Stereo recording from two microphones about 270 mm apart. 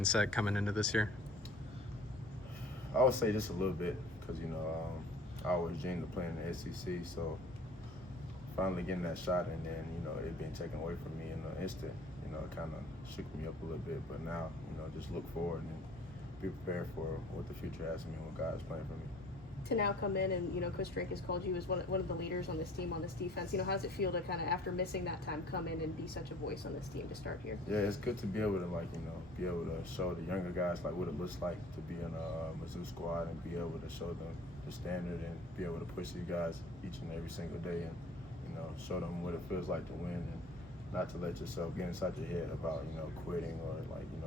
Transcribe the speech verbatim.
set coming into this year? I would say just a little bit, because, you know, um, I always dreamed of playing in the S E C, so finally getting that shot and then, you know, it being taken away from me in an instant, you know, it kind of shook me up a little bit. But now, you know, just look forward and be prepared for what the future has for me and what God's playing for me. To now come in and, you know, Coach Drake has called you as one of, one of the leaders on this team, on this defense. You know, how does it feel to kind of, after missing that time, come in and be such a voice on this team to start here? Yeah, it's good to be able to, like, you know, be able to show the younger guys, like, what it looks like to be in a Mizzou squad and be able to show them the standard and be able to push these guys each and every single day and, you know, show them what it feels like to win and not to let yourself get inside your head about, you know, quitting or, like, you know,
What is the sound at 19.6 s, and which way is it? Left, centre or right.
A woman's voice, left.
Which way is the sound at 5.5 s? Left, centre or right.
Centre.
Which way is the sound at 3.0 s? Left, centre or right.
Centre.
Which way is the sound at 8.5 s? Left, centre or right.
Centre.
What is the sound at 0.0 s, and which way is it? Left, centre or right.
Speech, centre.